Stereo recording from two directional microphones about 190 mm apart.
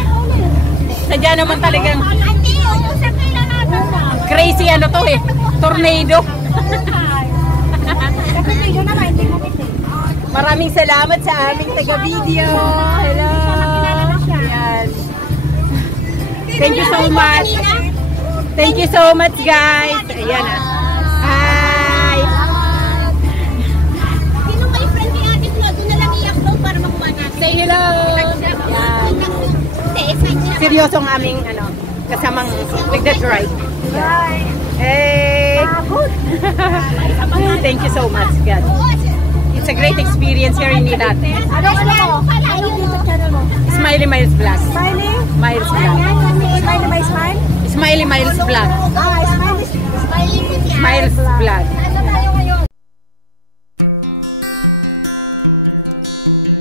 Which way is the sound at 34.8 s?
5° right (ahead or behind).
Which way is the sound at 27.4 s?
20° right (ahead or behind).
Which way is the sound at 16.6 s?
10° right (ahead or behind).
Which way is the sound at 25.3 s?
40° right (ahead or behind).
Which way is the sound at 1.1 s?
Centre (ahead or behind).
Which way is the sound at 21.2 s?
Centre (ahead or behind).